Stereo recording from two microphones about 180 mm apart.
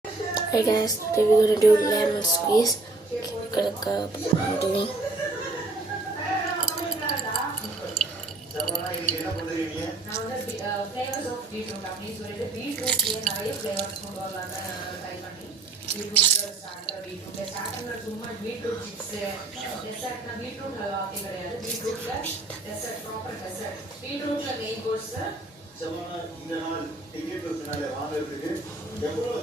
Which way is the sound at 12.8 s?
5° left (ahead or behind).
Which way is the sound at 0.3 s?
20° left (ahead or behind).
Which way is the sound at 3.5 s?
25° left (ahead or behind).